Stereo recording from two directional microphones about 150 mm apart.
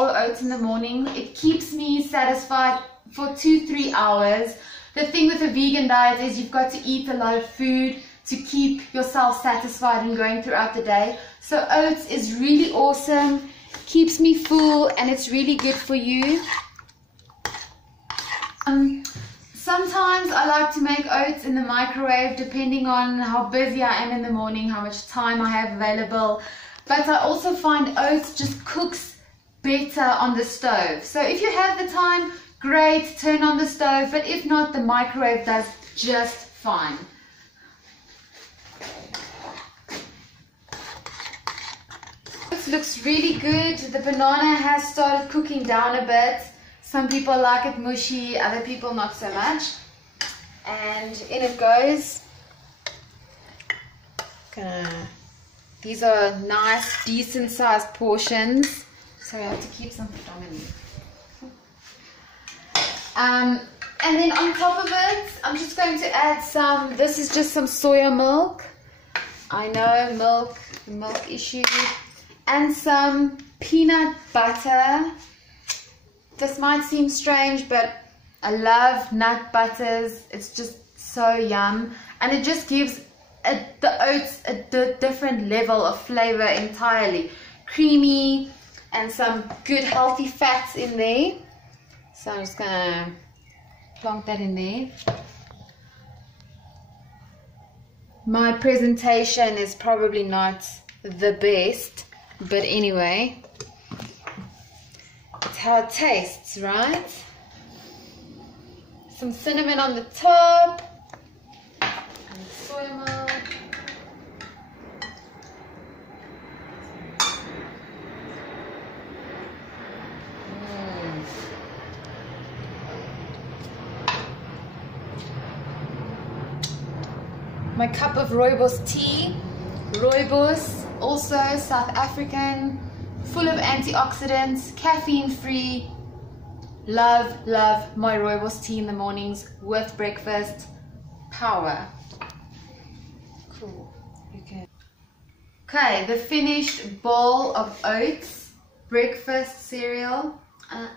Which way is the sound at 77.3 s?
50° left (ahead or behind).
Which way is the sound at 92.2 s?
30° left (ahead or behind).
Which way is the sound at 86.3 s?
10° left (ahead or behind).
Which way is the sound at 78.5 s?
5° left (ahead or behind).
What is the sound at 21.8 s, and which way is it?
A woman's voice, 5° left (ahead or behind).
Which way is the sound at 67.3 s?
40° left (ahead or behind).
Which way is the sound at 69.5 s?
45° left (ahead or behind).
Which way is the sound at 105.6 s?
75° left (ahead or behind).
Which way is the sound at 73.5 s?
55° left (ahead or behind).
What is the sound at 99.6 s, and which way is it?
A woman's voice, 55° left (ahead or behind).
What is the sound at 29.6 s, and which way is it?
A woman's voice, 10° left (ahead or behind).